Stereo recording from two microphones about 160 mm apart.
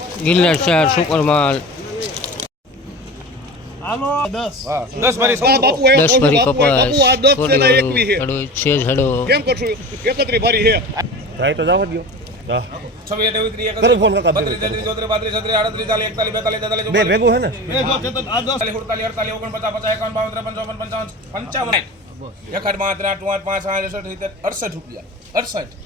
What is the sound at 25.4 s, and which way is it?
A man's voice, 25° right (ahead or behind).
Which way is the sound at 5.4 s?
80° right.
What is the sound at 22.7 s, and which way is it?
A man's voice, 55° right (ahead or behind).